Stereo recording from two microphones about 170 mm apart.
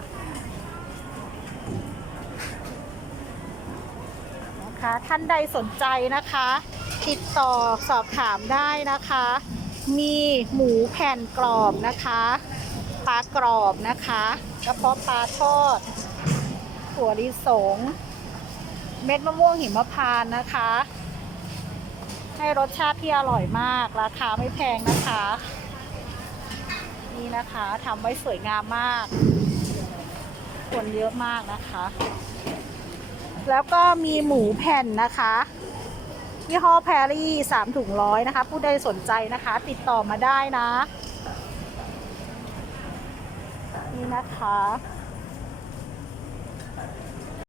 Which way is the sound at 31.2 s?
5° left (ahead or behind).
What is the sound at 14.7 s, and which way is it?
Speech, 20° right (ahead or behind).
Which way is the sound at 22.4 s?
5° left (ahead or behind).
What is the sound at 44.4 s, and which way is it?
Speech, 10° left (ahead or behind).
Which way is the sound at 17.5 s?
15° right (ahead or behind).